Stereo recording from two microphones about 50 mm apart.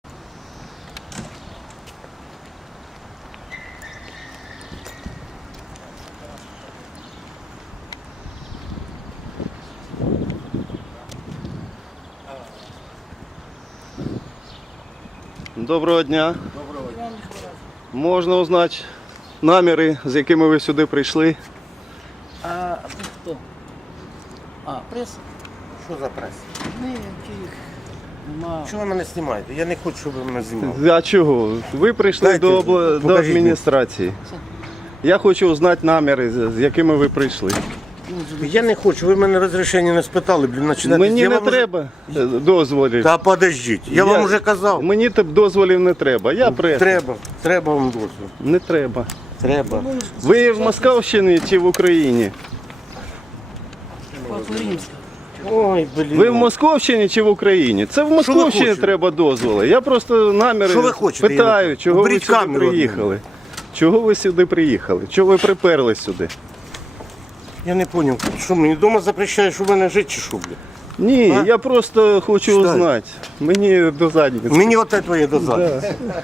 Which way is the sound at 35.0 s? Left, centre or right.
Right.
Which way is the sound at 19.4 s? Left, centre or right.
Centre.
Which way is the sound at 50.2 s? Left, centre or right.
Right.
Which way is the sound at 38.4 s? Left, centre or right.
Left.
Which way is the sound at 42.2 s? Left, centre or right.
Centre.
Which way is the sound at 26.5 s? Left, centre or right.
Centre.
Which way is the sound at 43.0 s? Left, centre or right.
Centre.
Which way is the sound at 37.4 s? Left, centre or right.
Centre.